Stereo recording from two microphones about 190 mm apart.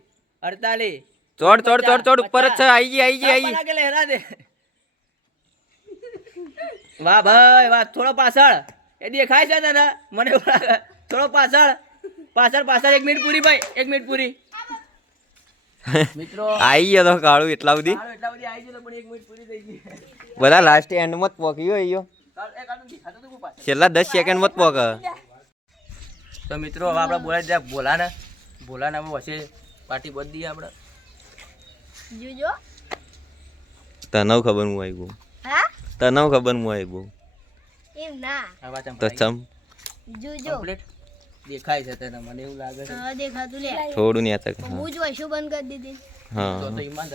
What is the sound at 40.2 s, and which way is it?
Speech, 15° right (ahead or behind).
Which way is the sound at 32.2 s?
15° right (ahead or behind).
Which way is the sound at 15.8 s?
5° left (ahead or behind).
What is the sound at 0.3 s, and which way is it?
A man's voice, 50° right (ahead or behind).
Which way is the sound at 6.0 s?
55° left (ahead or behind).